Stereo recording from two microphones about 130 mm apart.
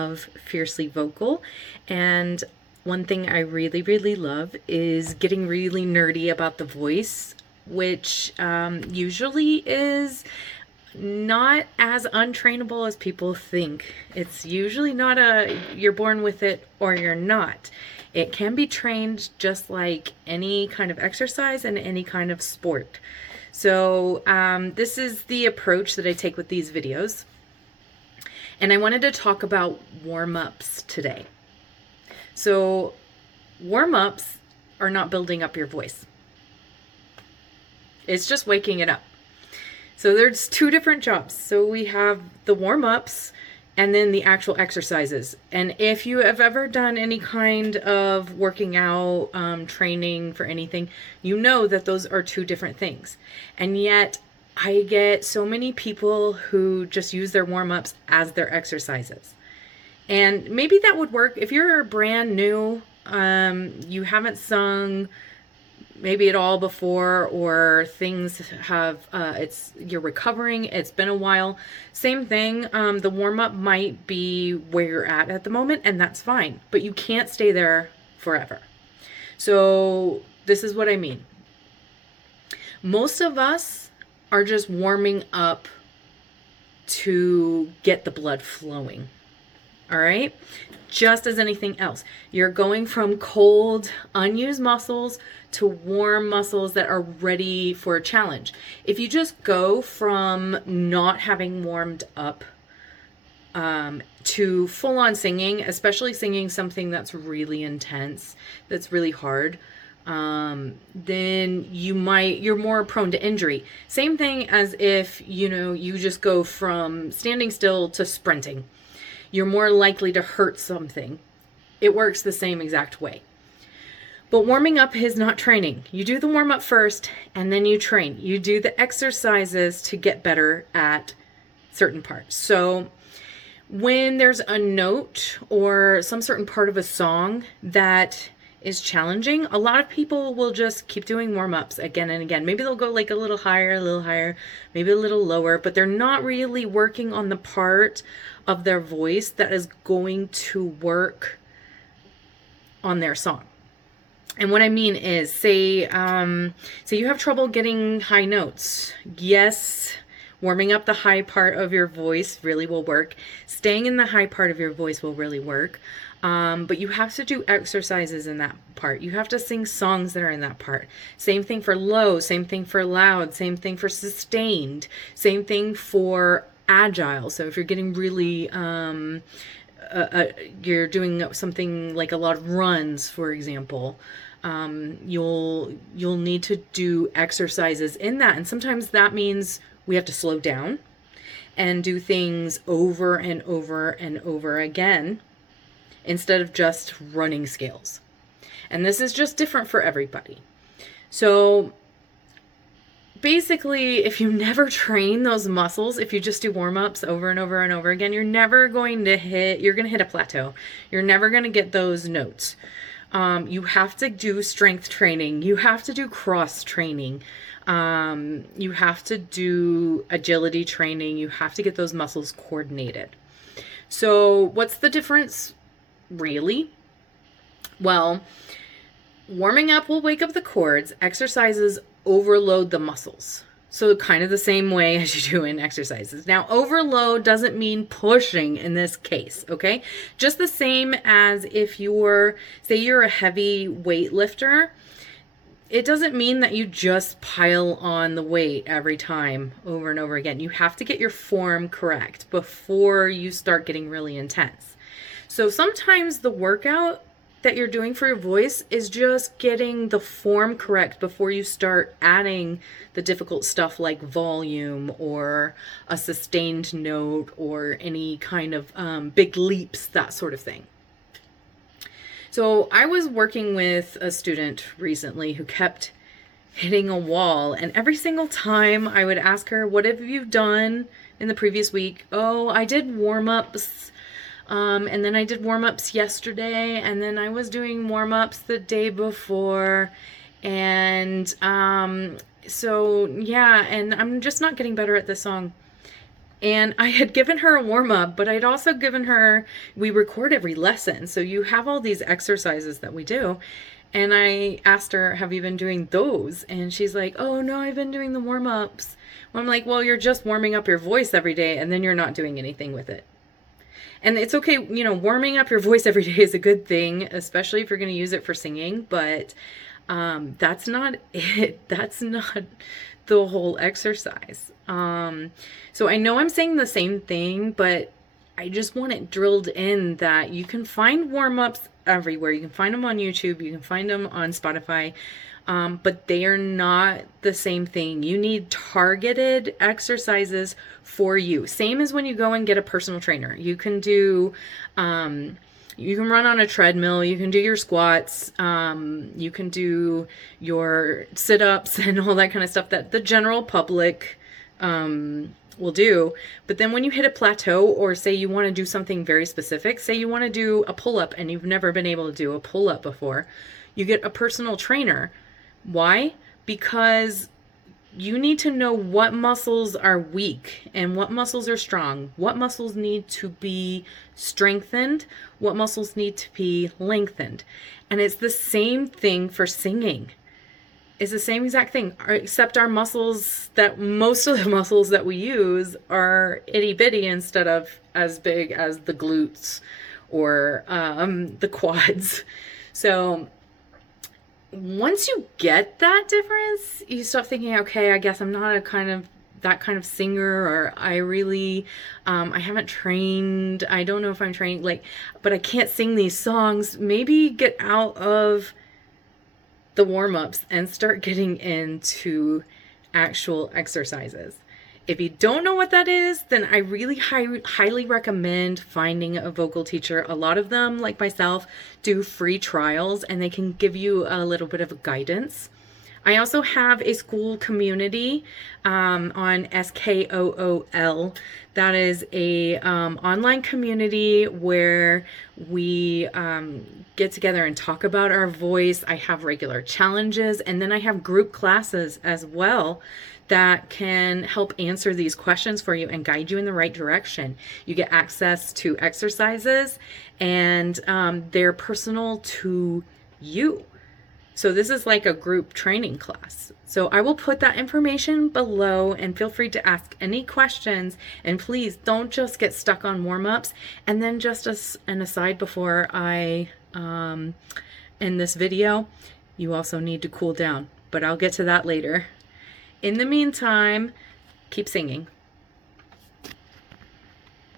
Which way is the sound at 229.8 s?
45° left (ahead or behind).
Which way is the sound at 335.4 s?
50° left (ahead or behind).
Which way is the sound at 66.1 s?
50° left (ahead or behind).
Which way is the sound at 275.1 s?
45° left (ahead or behind).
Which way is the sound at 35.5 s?
20° left (ahead or behind).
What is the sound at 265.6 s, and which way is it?
Speech, 55° left (ahead or behind).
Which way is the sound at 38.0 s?
50° left (ahead or behind).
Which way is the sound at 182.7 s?
50° left (ahead or behind).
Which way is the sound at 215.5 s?
50° left (ahead or behind).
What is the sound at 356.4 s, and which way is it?
Speech, 50° left (ahead or behind).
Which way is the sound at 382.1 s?
50° left (ahead or behind).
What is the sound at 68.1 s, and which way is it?
Speech, 50° left (ahead or behind).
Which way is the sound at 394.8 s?
50° left (ahead or behind).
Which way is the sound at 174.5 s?
50° left (ahead or behind).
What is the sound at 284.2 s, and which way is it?
Speech, 50° left (ahead or behind).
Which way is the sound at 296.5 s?
50° left (ahead or behind).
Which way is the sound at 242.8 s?
45° left (ahead or behind).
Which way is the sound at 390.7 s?
50° left (ahead or behind).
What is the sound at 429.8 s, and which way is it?
Speech, 50° left (ahead or behind).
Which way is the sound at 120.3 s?
20° left (ahead or behind).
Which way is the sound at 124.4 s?
50° left (ahead or behind).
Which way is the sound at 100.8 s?
40° left (ahead or behind).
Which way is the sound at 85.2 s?
55° left (ahead or behind).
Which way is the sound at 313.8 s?
50° left (ahead or behind).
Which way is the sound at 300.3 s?
45° left (ahead or behind).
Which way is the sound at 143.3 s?
50° left (ahead or behind).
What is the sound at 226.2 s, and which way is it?
A woman's voice, 55° left (ahead or behind).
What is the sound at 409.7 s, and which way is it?
Speech, 50° left (ahead or behind).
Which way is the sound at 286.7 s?
50° left (ahead or behind).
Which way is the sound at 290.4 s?
50° left (ahead or behind).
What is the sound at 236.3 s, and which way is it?
A woman's voice, 55° left (ahead or behind).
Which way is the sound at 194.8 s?
40° left (ahead or behind).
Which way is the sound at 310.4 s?
45° left (ahead or behind).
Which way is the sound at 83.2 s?
50° left (ahead or behind).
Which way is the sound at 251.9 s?
45° left (ahead or behind).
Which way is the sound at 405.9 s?
50° left (ahead or behind).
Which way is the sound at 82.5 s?
50° left (ahead or behind).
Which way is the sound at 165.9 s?
50° left (ahead or behind).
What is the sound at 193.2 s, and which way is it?
Speech, 45° left (ahead or behind).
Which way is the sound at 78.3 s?
30° left (ahead or behind).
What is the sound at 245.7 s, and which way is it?
Speech, 50° left (ahead or behind).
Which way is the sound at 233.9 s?
50° left (ahead or behind).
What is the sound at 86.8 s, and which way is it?
Speech, 55° left (ahead or behind).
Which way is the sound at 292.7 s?
50° left (ahead or behind).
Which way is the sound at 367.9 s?
50° left (ahead or behind).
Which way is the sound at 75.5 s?
45° left (ahead or behind).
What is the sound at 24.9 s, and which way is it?
Speech, 45° left (ahead or behind).